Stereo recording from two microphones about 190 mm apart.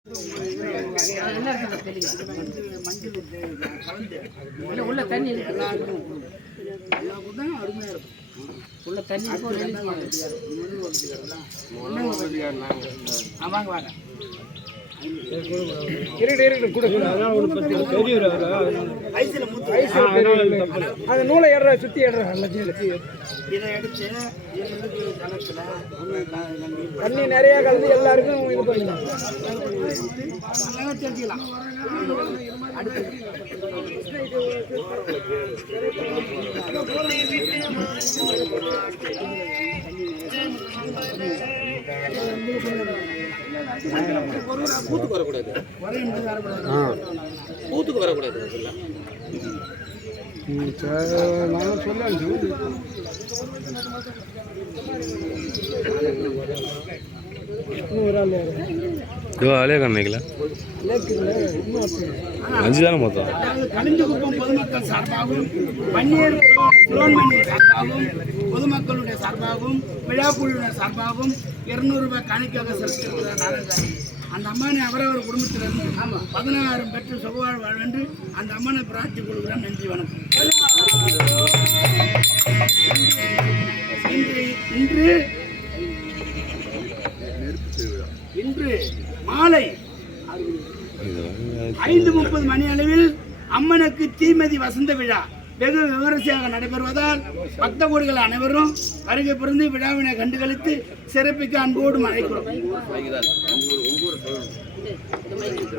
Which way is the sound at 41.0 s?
40° right (ahead or behind).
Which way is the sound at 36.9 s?
40° right (ahead or behind).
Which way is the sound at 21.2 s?
45° left (ahead or behind).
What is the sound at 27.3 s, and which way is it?
A man's voice, 50° left (ahead or behind).